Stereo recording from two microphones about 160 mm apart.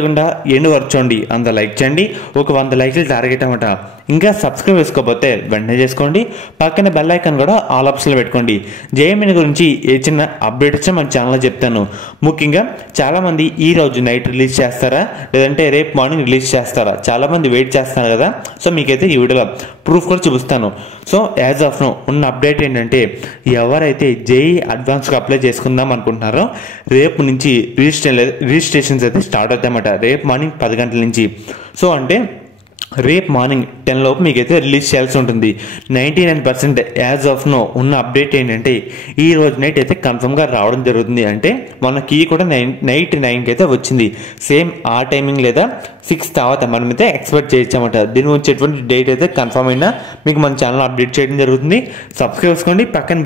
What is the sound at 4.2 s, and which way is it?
Speech, 50° left (ahead or behind).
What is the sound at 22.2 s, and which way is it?
A man's voice, 60° left (ahead or behind).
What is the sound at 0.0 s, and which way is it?
A man's voice, 45° left (ahead or behind).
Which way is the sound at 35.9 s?
60° left (ahead or behind).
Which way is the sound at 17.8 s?
50° left (ahead or behind).